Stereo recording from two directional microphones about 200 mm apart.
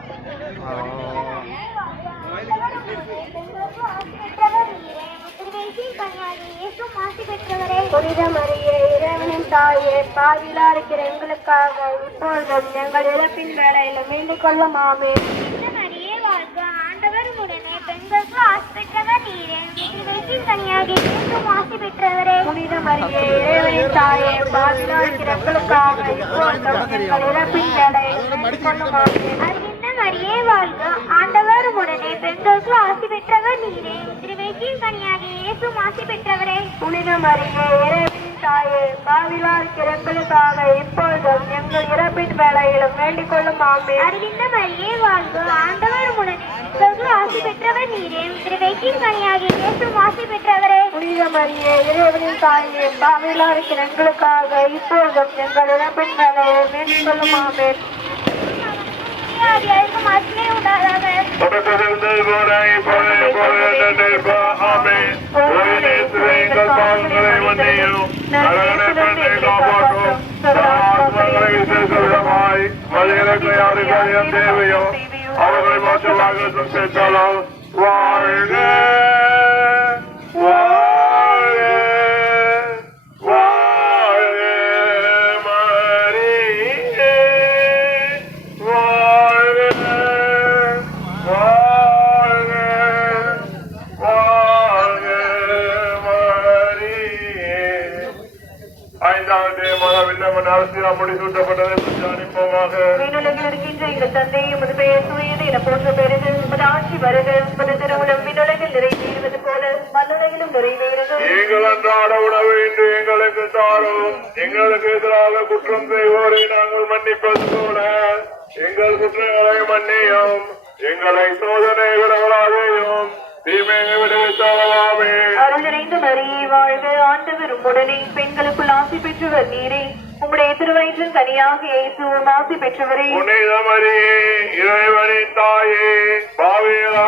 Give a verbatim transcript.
தாயே பாவிலா இருக்கிற எங்களுக்காக இப்பொழுதும் எங்கள் இழப்பின் வேலையில மீண்டும் கொள்ளும் ஆமே. மரியே வாழ்க, ஆண்டவர் உடனே பெண்களுக்கு ஆசி பெற்றவர் நீரே, வயிற்றின் கனியாகி இயேசுவும் ஆசி பெற்றவரே. புனித மரியே இறைவனின் தாயே பாவிலா இருக்கிற எங்களுக்காக இப்பொழுதும் எங்கள் இழப்பின் வேலையில மீண்டும் கொள்ளும் ஆமே. மரியே வாழ்க, ஆண்டவர் உடனே பெண்களுக்கு ஆசி பெற்றவர் நீரே, வயிற்றின் கனியாகி இயேசுவும் ஆசி பெற்றவரே. புனித மரியே இறைவனின் தாயே பாவிலா இருக்கிற எங்களுக்காக இப்பொழுதும் எங்கள் இறப்பின் வேளையிலும் வேண்டிக் கொள்ளும் ஆமே. அறிவிந்த மரியே வாழ்க, ஆண்டவர் உடனே பெண்களுக்கு ஆசி பெற்றவர் நீரே, வயிற்றின் கனியாகி இயேசுவும் ஆசி பெற்றவரே. புனித மரியே இறைவனின் தாயே பாவிலா இருக்கிற எங்களுக்காக இப்பொழுதும் எங்கள் இறப்பின் வேளையிலும் வேண்டிக் கொள்ளும் ஆமே. தேவையோ அவர்களை மாற்றமாக சேர்த்தாலும் வாழ்க அரசியல் முடிசூட்டப்பட்டதை தியானிப்போமாக. எங்கள் தந்தை உமது பெயர் தூயது என போற்ற பெருகு, உமது ஆட்சி வருக, உமது திருவுளம் விண்ணுலகில் நிறைவேறுவது போல மண்ணுலகிலும் நிறைவேறுக. எங்கள் அன்றாட உணவு இன்று எங்களுக்கு தாரும், எங்களுக்கு எதிராக குற்றம் செய்வோரை நாங்கள் மன்னிப்பது போல எங்கள் குற்றங்களை மன்னியும், எங்களை சோதனை விடவராதையும் தீமையை விடுவித்தாவே. அருள் நிறைந்த மரியே வாழ்க, ஆண்டவர் உம்முடனே பெண்களுக்குள் ஆசி பெற்றவர் நீரே, உம்முடைய திருவயிற்றின் கனியாக இயேசுவும் ஆசி பெற்றவரே. புனித மரியே இறைவனின் தாயே பாவிகளா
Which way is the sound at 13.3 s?
45° right (ahead or behind).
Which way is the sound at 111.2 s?
5° left (ahead or behind).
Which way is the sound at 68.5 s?
Centre (ahead or behind).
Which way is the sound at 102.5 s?
5° left (ahead or behind).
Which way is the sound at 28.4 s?
55° left (ahead or behind).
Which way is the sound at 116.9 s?
5° left (ahead or behind).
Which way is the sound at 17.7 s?
5° right (ahead or behind).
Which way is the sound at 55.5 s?
5° left (ahead or behind).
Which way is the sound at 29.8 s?
5° left (ahead or behind).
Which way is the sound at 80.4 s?
Centre (ahead or behind).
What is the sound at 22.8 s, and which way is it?
Speech, 5° left (ahead or behind).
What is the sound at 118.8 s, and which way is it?
A man's voice, 40° right (ahead or behind).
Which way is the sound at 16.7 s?
50° right (ahead or behind).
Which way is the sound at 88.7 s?
Centre (ahead or behind).